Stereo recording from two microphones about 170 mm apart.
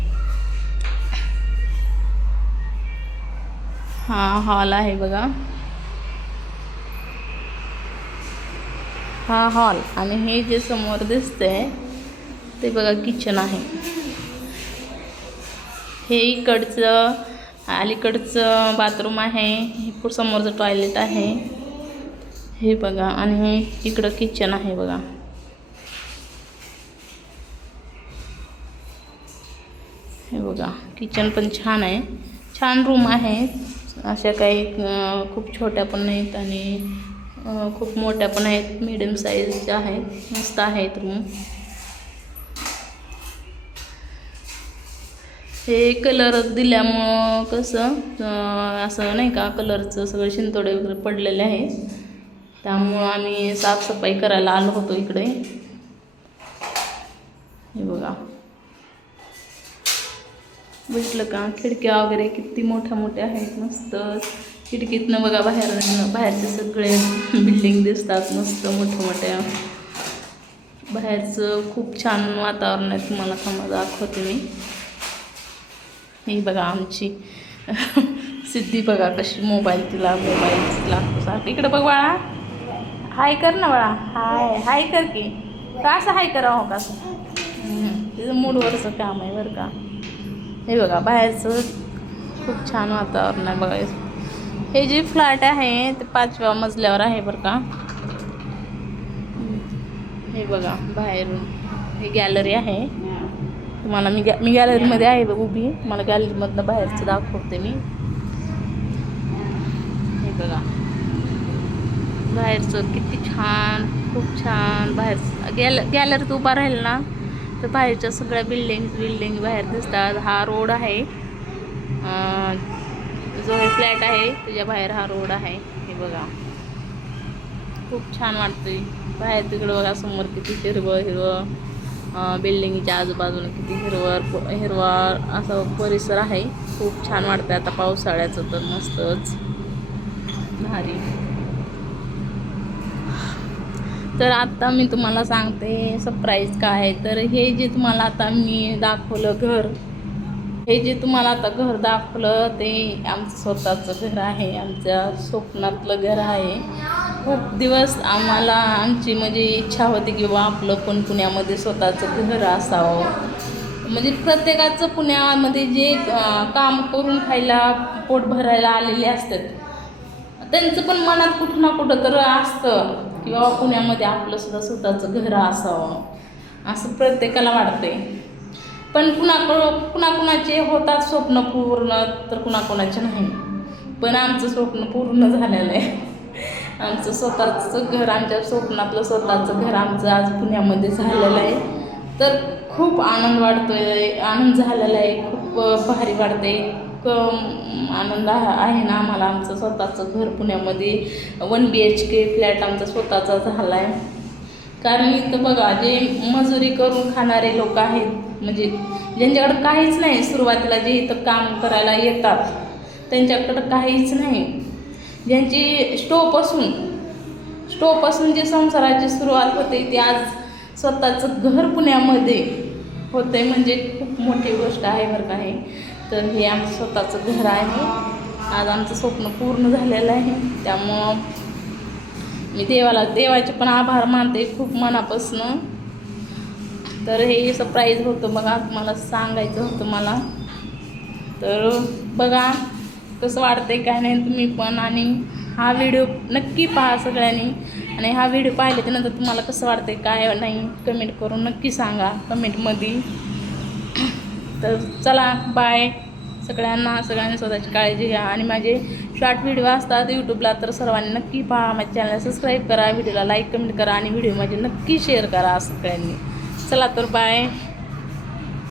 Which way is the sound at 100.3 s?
15° right (ahead or behind).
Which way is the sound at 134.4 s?
15° right (ahead or behind).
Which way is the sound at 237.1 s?
15° left (ahead or behind).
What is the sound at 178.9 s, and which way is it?
A woman's voice, 20° left (ahead or behind).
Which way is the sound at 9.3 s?
20° left (ahead or behind).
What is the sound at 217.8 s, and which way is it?
A woman's voice, 20° left (ahead or behind).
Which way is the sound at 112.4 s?
5° right (ahead or behind).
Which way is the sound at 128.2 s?
20° right (ahead or behind).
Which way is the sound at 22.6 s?
Centre (ahead or behind).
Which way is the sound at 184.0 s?
25° left (ahead or behind).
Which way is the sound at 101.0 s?
30° right (ahead or behind).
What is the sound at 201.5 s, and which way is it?
A woman's voice, 20° left (ahead or behind).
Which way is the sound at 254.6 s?
20° left (ahead or behind).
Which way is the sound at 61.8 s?
5° right (ahead or behind).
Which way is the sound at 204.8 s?
25° left (ahead or behind).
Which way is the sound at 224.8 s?
15° left (ahead or behind).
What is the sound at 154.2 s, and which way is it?
A woman's voice, 20° left (ahead or behind).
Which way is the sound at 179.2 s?
20° left (ahead or behind).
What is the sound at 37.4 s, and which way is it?
A woman's voice, 15° left (ahead or behind).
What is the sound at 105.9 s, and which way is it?
A woman's voice, 15° left (ahead or behind).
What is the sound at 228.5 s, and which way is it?
A woman's voice, 20° left (ahead or behind).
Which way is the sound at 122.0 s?
15° right (ahead or behind).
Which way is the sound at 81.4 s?
5° left (ahead or behind).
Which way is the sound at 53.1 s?
Centre (ahead or behind).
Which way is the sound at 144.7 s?
30° left (ahead or behind).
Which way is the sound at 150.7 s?
20° left (ahead or behind).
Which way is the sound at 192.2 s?
20° left (ahead or behind).